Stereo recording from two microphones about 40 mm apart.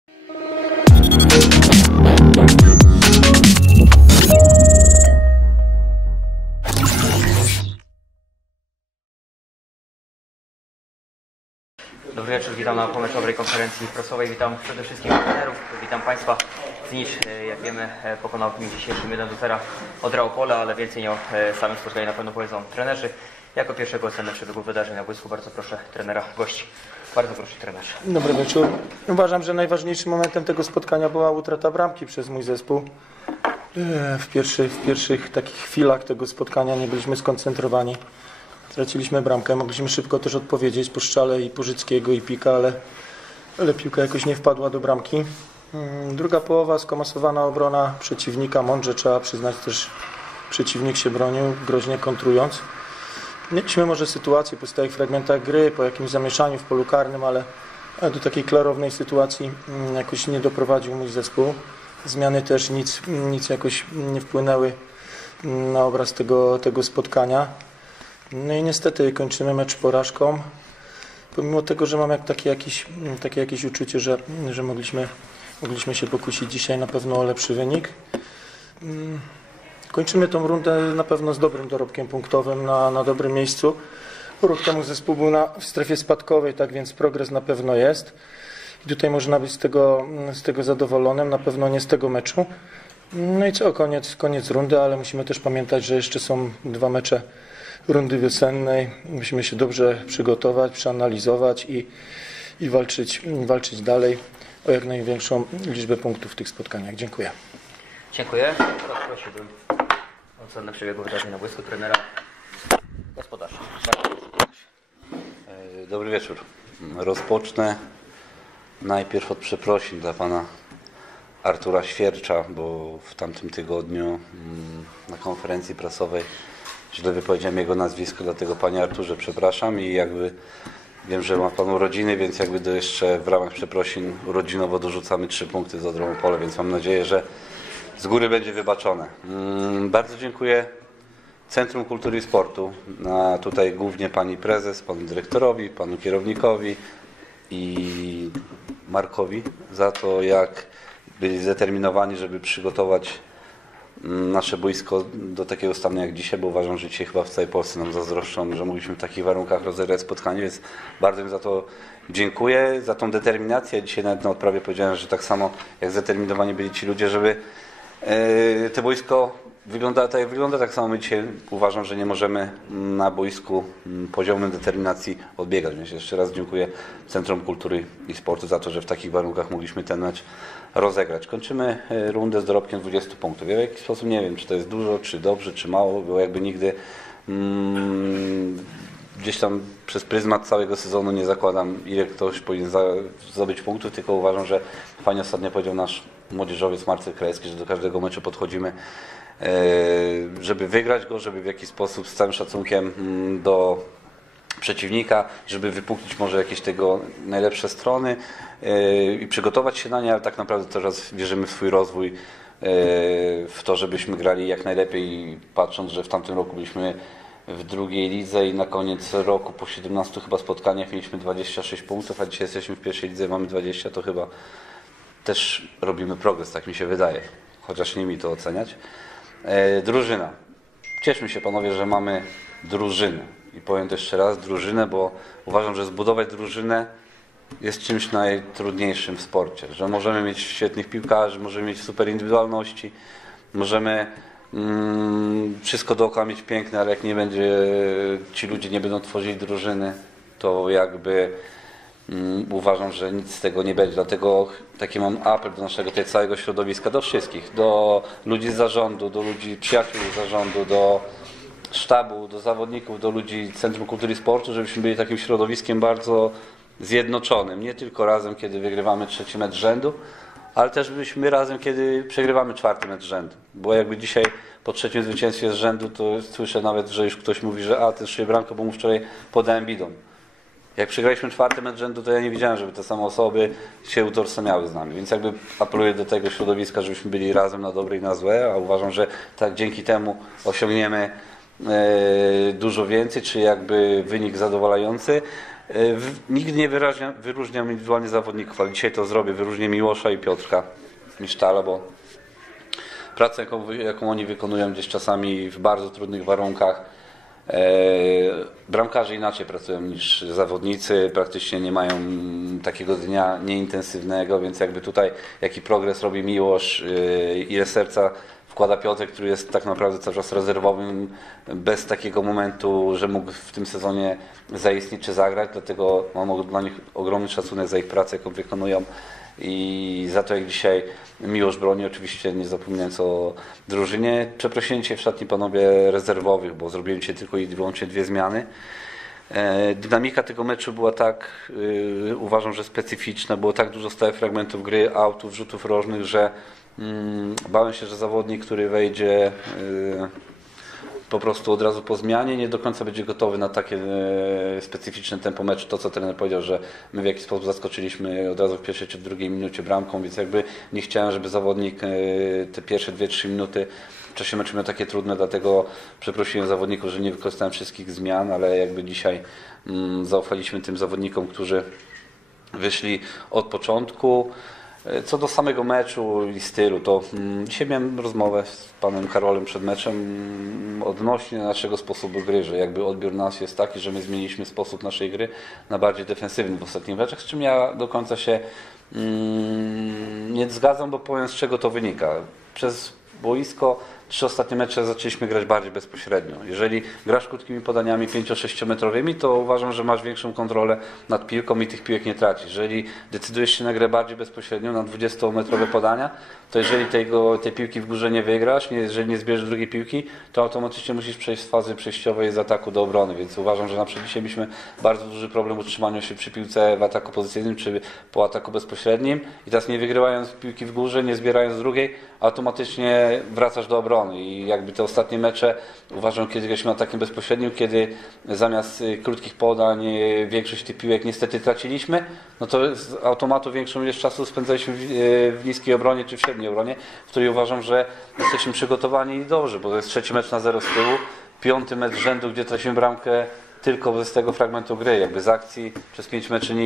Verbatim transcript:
Dobry wieczór, witam na pomeczowej konferencji prasowej, witam przede wszystkim trenerów, witam Państwa. Znicz, jak wiemy, pokonał w dniu dzisiejszym jeden do zera Odra Opole, ale więcej nie o samym spotkaniu na pewno powiedzą trenerzy. Jako pierwszego ocenę przebiegu wydarzeń na boisku bardzo proszę trenera gości. Bardzo proszę trenerze. Dobry wieczór. Uważam, że najważniejszym momentem tego spotkania była utrata bramki przez mój zespół. W pierwszych, w pierwszych takich chwilach tego spotkania nie byliśmy skoncentrowani. Straciliśmy bramkę, mogliśmy szybko też odpowiedzieć po strzale i Purzyckiego i Pika, ale, ale piłka jakoś nie wpadła do bramki. Druga połowa, skomasowana obrona przeciwnika, mądrze trzeba przyznać też, przeciwnik się bronił, groźnie kontrując. Mieliśmy może sytuację po stałych fragmentach gry, po jakimś zamieszaniu w polu karnym, ale do takiej klarownej sytuacji jakoś nie doprowadził mój zespół. Zmiany też nic, nic jakoś nie wpłynęły na obraz tego, tego spotkania. No i niestety kończymy mecz porażką, pomimo tego, że mam jak takie, jakieś, takie jakieś uczucie, że, że mogliśmy, mogliśmy się pokusić dzisiaj na pewno o lepszy wynik. Kończymy tą rundę na pewno z dobrym dorobkiem punktowym na, na dobrym miejscu. Rok temu zespół był na, w strefie spadkowej, tak więc progres na pewno jest. I tutaj można być z tego, z tego zadowolonym, na pewno nie z tego meczu. No i co, koniec, koniec rundy, ale musimy też pamiętać, że jeszcze są dwa mecze rundy wiosennej. Musimy się dobrze przygotować, przeanalizować i, i walczyć, walczyć dalej o jak największą liczbę punktów w tych spotkaniach. Dziękuję. Dziękuję. Teraz prosiłbym o ocenę przebiegu wydarzeń na boisku trenera gospodarza. Dobry wieczór. Rozpocznę najpierw od przeprosin dla pana Artura Świercza, bo w tamtym tygodniu na konferencji prasowej źle wypowiedziałem jego nazwisko, dlatego panie Arturze przepraszam i jakby wiem, że ma pan urodziny, więc jakby do jeszcze w ramach przeprosin urodzinowo dorzucamy trzy punkty z Odrą Opole, więc mam nadzieję, że z góry będzie wybaczone. Bardzo dziękuję Centrum Kultury i Sportu, a tutaj głównie pani prezes, panu dyrektorowi, panu kierownikowi i Markowi za to, jak byli zdeterminowani, żeby przygotować nasze boisko do takiego stanu jak dzisiaj, bo uważam, że dzisiaj chyba w całej Polsce nam zazdroszczą, że mogliśmy w takich warunkach rozegrać spotkanie, więc bardzo im za to dziękuję, za tą determinację. Dzisiaj nawet na odprawie powiedziałem, że tak samo jak zdeterminowani byli ci ludzie, żeby yy, to boisko wygląda tak jak wygląda, tak samo my dzisiaj uważam, że nie możemy na boisku poziomem determinacji odbiegać. Więc jeszcze raz dziękuję Centrum Kultury i Sportu za to, że w takich warunkach mogliśmy ten mecz rozegrać. Kończymy rundę z dorobkiem dwudziestu punktów. Ja w jakiś sposób nie wiem, czy to jest dużo, czy dobrze, czy mało, bo jakby nigdy mm, gdzieś tam przez pryzmat całego sezonu nie zakładam, ile ktoś powinien za, zdobyć punktów, tylko uważam, że fajnie ostatnio powiedział nasz młodzieżowiec Marcel Krajewski, że do każdego meczu podchodzimy, żeby wygrać go, żeby w jakiś sposób z całym szacunkiem do przeciwnika, żeby wypuklić może jakieś tego najlepsze strony i przygotować się na nie, ale tak naprawdę teraz wierzymy w swój rozwój, w to, żebyśmy grali jak najlepiej, patrząc, że w tamtym roku byliśmy w drugiej lidze i na koniec roku po siedemnastu chyba spotkaniach mieliśmy dwadzieścia sześć punktów, a dzisiaj jesteśmy w pierwszej lidze i mamy dwadzieścia, to chyba też robimy progres, tak mi się wydaje, chociaż nie mi to oceniać. Drużyna. Cieszmy się, panowie, że mamy drużynę. I powiem to jeszcze raz, drużynę, bo uważam, że zbudować drużynę jest czymś najtrudniejszym w sporcie. Że możemy mieć świetnych piłkarzy, możemy mieć super indywidualności, możemy mm, wszystko dookoła mieć piękne, ale jak nie będzie, ci ludzie nie będą tworzyć drużyny, to jakby mm, uważam, że nic z tego nie będzie. Dlatego taki mam apel do naszego tutaj całego środowiska, do wszystkich, do ludzi z zarządu, do ludzi, przyjaciół z zarządu, do sztabu, do zawodników, do ludzi Centrum Kultury i Sportu, żebyśmy byli takim środowiskiem bardzo zjednoczonym. Nie tylko razem, kiedy wygrywamy trzeci mecz rzędu, ale też byliśmy razem, kiedy przegrywamy czwarty mecz rzędu. Bo jakby dzisiaj po trzecim zwycięstwie z rzędu, to słyszę nawet, że już ktoś mówi, że a, ten strzelił bramkę, bo mu wczoraj podałem bidon. Jak przegraliśmy czwarty mecz rzędu, to ja nie widziałem, żeby te same osoby się utożsamiały z nami. Więc jakby apeluję do tego środowiska, żebyśmy byli razem na dobre i na złe, a uważam, że tak dzięki temu osiągniemy e, dużo więcej, czy jakby wynik zadowalający. E, w, nigdy nie wyraźnia, wyróżniam indywidualnie zawodników, ale dzisiaj to zrobię. Wyróżnię Miłosza i Piotrka Misztala, bo pracę, jaką, jaką oni wykonują gdzieś czasami w bardzo trudnych warunkach. Bramkarze inaczej pracują niż zawodnicy, praktycznie nie mają takiego dnia nieintensywnego, więc jakby tutaj jaki progres robi Miłosz, ile serca wkłada Piotrek, który jest tak naprawdę cały czas rezerwowym, bez takiego momentu, że mógł w tym sezonie zaistnieć czy zagrać, dlatego mam dla nich ogromny szacunek za ich pracę, jaką wykonują. I za to, jak dzisiaj Miłosz broni, oczywiście nie zapominając o drużynie. Przeprosiłem dzisiaj w szatni panowie rezerwowych, bo zrobiłem dzisiaj tylko i wyłącznie dwie zmiany. Dynamika tego meczu była tak, yy, uważam, że specyficzna. Było tak dużo stałych fragmentów gry, autów, rzutów rożnych, że yy, bałem się, że zawodnik, który wejdzie yy, po prostu od razu po zmianie, nie do końca będzie gotowy na takie e, specyficzne tempo meczu. To, co trener powiedział, że my w jakiś sposób zaskoczyliśmy od razu w pierwszej czy w drugiej minucie bramką, więc jakby nie chciałem, żeby zawodnik e, te pierwsze dwie trzy minuty w czasie meczu miał takie trudne, dlatego przeprosiłem zawodników, że nie wykorzystałem wszystkich zmian, ale jakby dzisiaj mm, zaufaliśmy tym zawodnikom, którzy wyszli od początku. Co do samego meczu i stylu, to mm, dzisiaj miałem rozmowę z panem Karolem przed meczem mm, odnośnie naszego sposobu gry, że jakby odbiór nas jest taki, że my zmieniliśmy sposób naszej gry na bardziej defensywny w ostatnich meczach, z czym ja do końca się mm, nie zgadzam, bo powiem, z czego to wynika. Przez boisko trzy ostatnie mecze zaczęliśmy grać bardziej bezpośrednio. Jeżeli grasz krótkimi podaniami pięcio-sześciometrowymi, to uważam, że masz większą kontrolę nad piłką i tych piłek nie tracisz. Jeżeli decydujesz się na grę bardziej bezpośrednio, na dwudziestometrowe podania, to jeżeli tego, tej piłki w górze nie wygrasz, nie, jeżeli nie zbierzesz drugiej piłki, to automatycznie musisz przejść z fazy przejściowej z ataku do obrony. Więc uważam, że na przykład dzisiaj mieliśmy bardzo duży problem w utrzymaniu się przy piłce w ataku pozycyjnym czy po ataku bezpośrednim i teraz nie wygrywając piłki w górze, nie zbierając drugiej, automatycznie wracasz do obrony. I jakby te ostatnie mecze uważam, kiedy graliśmy atakiem bezpośrednim, kiedy zamiast krótkich podań większość tych piłek niestety traciliśmy, no to z automatu większą ilość czasu spędzaliśmy w niskiej obronie czy w średniej obronie, w której uważam, że jesteśmy przygotowani i dobrze, bo to jest trzeci mecz na zero z tyłu, piąty mecz rzędu, gdzie tracimy bramkę tylko z tego fragmentu gry, jakby z akcji przez pięć meczy nie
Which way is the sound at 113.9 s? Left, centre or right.
Centre.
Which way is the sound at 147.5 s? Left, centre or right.
Centre.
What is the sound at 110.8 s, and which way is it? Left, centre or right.
Speech, centre.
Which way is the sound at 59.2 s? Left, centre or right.
Centre.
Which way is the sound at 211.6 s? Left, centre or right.
Centre.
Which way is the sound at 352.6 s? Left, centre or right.
Centre.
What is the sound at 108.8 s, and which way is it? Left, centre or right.
Dishes, centre.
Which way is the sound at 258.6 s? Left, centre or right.
Centre.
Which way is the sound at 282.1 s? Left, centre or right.
Centre.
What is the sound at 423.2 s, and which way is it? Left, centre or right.
Speech, centre.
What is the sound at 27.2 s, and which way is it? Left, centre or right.
Speech, left.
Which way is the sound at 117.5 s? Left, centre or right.
Centre.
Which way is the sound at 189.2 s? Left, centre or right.
Centre.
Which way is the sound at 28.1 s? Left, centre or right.
Centre.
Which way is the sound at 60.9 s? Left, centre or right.
Centre.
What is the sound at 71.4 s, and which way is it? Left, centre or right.
Speech, centre.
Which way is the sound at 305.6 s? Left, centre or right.
Centre.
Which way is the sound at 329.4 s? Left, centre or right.
Centre.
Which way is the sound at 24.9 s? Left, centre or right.
Centre.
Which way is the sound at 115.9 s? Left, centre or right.
Centre.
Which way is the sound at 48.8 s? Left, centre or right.
Centre.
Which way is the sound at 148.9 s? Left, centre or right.
Centre.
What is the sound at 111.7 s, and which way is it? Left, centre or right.
Dishes, left.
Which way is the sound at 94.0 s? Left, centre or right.
Centre.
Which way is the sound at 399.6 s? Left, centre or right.
Centre.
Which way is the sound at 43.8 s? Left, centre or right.
Centre.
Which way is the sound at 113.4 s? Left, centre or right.
Centre.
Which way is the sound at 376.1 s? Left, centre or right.
Centre.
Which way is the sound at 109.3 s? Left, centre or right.
Centre.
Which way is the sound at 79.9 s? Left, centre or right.
Centre.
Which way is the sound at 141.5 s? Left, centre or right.
Centre.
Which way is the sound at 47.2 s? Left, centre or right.
Centre.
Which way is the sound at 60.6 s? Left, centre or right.
Centre.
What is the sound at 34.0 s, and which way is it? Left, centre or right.
A man's voice, centre.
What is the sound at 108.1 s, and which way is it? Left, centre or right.
Speech, left.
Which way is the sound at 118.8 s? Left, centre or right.
Centre.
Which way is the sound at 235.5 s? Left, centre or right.
Centre.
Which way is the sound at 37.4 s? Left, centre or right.
Centre.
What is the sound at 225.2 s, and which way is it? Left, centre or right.
Speech, centre.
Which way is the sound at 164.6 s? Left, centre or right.
Centre.